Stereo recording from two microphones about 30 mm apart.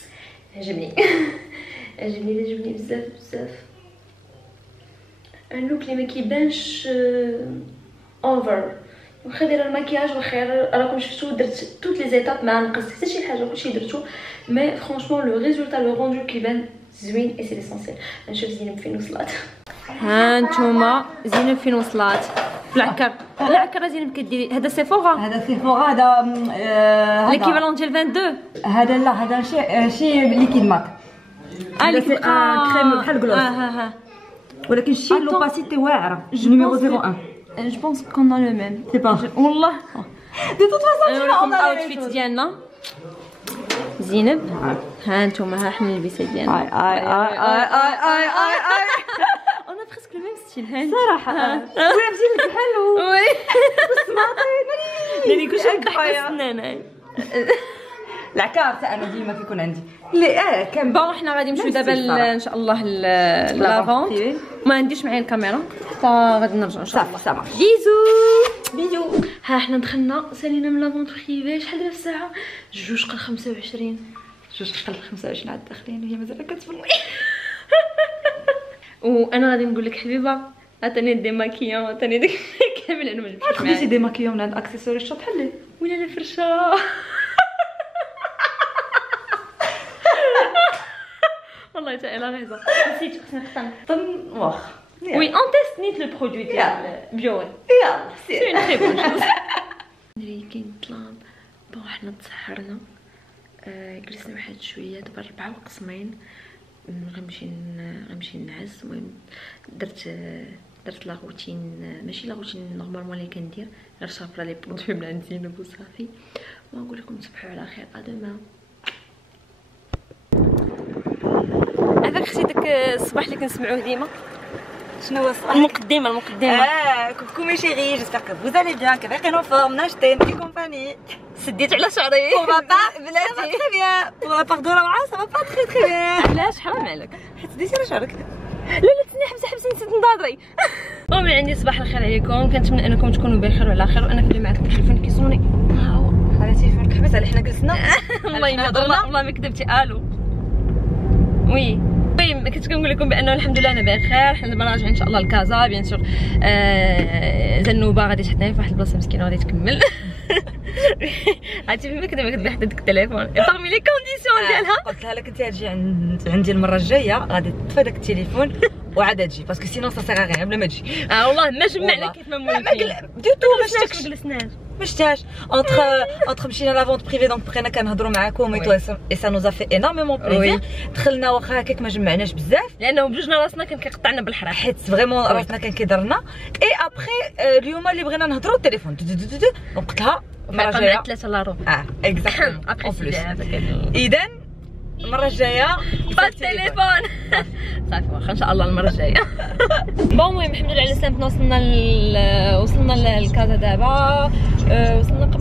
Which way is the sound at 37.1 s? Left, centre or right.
Centre.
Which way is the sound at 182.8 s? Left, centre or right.
Centre.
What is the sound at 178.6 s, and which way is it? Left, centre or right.
Speech, left.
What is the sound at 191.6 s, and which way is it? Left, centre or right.
A woman's voice, centre.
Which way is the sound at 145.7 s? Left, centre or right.
Centre.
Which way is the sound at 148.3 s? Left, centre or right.
Centre.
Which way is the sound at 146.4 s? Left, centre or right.
Left.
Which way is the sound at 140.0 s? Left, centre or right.
Right.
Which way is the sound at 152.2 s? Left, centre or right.
Centre.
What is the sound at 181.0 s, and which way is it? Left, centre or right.
Speech, left.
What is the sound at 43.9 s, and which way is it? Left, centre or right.
A woman's voice, centre.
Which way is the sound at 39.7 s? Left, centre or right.
Centre.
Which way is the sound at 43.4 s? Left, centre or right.
Centre.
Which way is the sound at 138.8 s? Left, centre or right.
Right.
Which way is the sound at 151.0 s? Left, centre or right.
Centre.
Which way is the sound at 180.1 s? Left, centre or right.
Centre.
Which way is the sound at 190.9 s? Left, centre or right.
Centre.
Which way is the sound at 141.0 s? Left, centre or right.
Centre.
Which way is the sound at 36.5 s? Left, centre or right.
Left.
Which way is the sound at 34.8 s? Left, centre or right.
Left.